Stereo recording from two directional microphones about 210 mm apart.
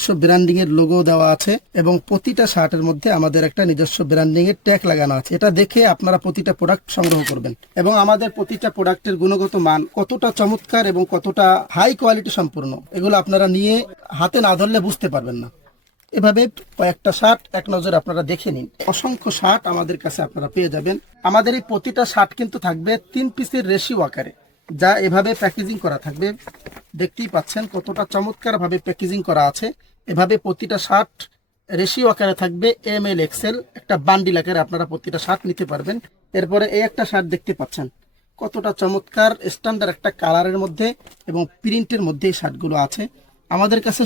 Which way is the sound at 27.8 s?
30° left (ahead or behind).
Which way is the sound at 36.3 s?
25° left (ahead or behind).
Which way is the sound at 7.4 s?
40° left (ahead or behind).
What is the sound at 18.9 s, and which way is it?
Speech, 40° left (ahead or behind).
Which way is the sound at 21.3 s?
20° left (ahead or behind).